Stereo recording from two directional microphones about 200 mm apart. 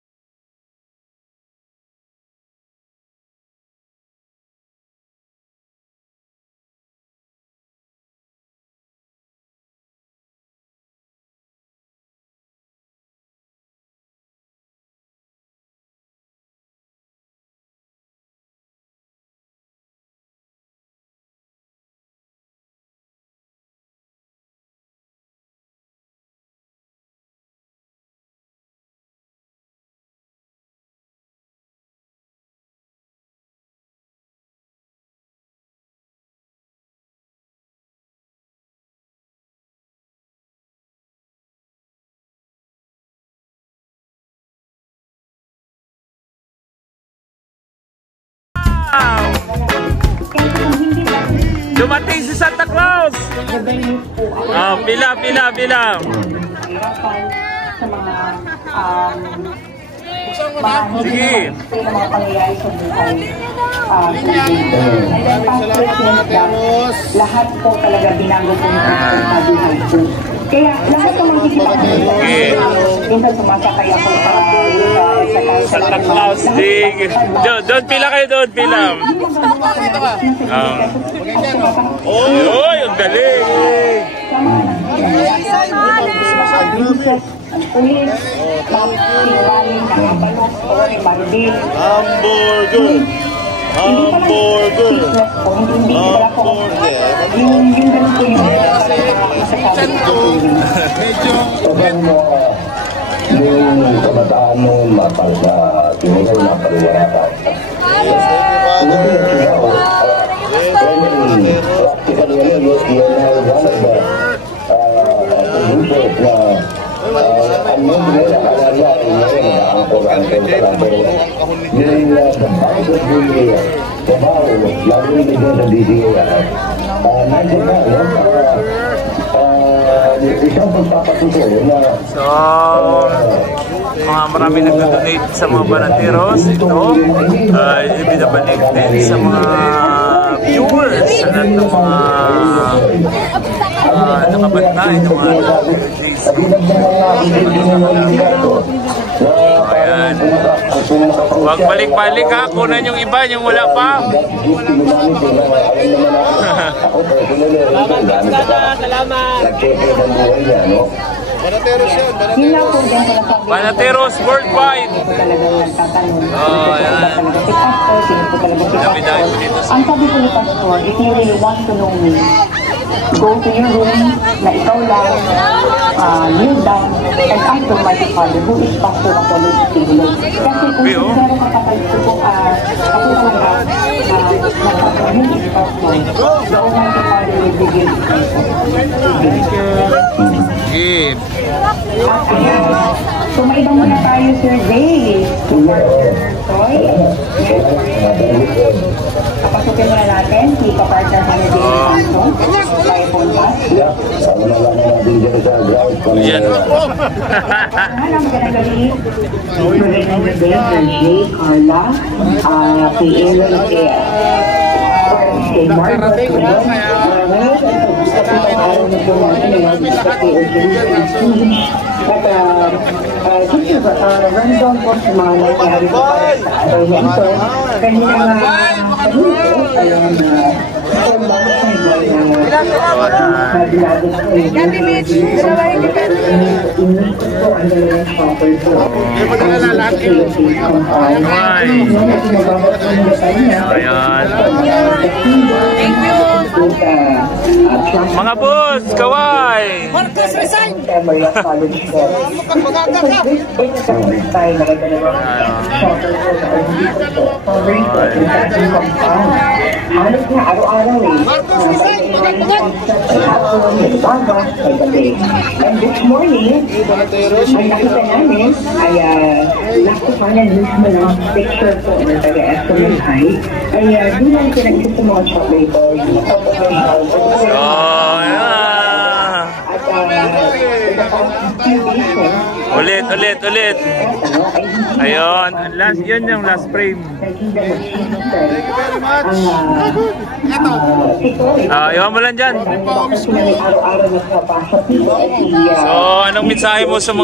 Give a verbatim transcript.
Dumating si Santa Claus! Oh, pila, pila, pila! Sige! Lahat po talaga binago po ng buhay po. Kaya lahat ng magkikita minsan sumasakay ako para sa Santa Claus. Doon pila kayo doon, pila. Oy, ang galing! Hamburger! Hamburger! Hamburger! Yung kabataan noon mapal na tinigay na paliwanatan. Practically yun, yun ay one of the solutions na ang mga nila kalaya ay ngayon na ang kurangin pala. Pero yung bago yung kabaw, lalo rin ito sa D D A. Nandiyan na, isang pagpapatuto na so, mga marami nag-donate sa mga Banateros. Ito ay uh, ibinabalik din sa mga viewers sa lahat ng mga uh, nakabantay ng mga ayan. Huwag balik-balik ha, kunan yung iba, yung wala pa. Banateros yun, Banateros. Banateros worldwide. Oh, ayan. Dami-dami dito. Ang sabi ko ni Pastor, if you really want to know me, go to your room na ikaw lang, uh, kneel down, and ask Almighty Father, who is Pastor Apollo Stilo. Kasi kung sincero ka kapag ko, uh, ako talaga, uh, who is Pastor, the Almighty Father will begin to pray. Thank you. Give. So may iba muna tayo, Sir Jay. Toy. Kapasukin muna natin si kapartner sa Jay Santo. Tayo po ba? Sama na lang natin dyan sa ground. Yan. Alam ka na gabi. Sir Jay, Carla, kay Aaron at kay Margaret. Sa araw na po natin yung mga at this is a random po sa mga nangyari po sa araw na ito. Kanina nga kanina po ay ang isang bago sa iba na bilado sa inyo. Inis po ang dalawang shopper po. Thank you! Mga boss, kaway! Marcos resign! Halos na araw-araw eh. Marcos resign! And this morning, ang nakita namin ay nakupanan mismo ng picture po na taga-S M S I ay doon lang pinag-isip sa mga chocolate. Oh, yeah. Ulit, ulit, ulit. Ayun, last, yun yung last frame. Ah, iwan mo lang dyan. So, anong mensahe mo sa mga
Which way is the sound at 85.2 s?
55° left (ahead or behind).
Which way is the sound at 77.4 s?
5° left (ahead or behind).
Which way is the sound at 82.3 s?
5° right (ahead or behind).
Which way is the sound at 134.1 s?
10° left (ahead or behind).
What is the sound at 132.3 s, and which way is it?
Speech, 15° left (ahead or behind).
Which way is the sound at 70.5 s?
50° left (ahead or behind).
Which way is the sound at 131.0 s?
50° left (ahead or behind).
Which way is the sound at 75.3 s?
50° left (ahead or behind).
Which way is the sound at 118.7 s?
55° left (ahead or behind).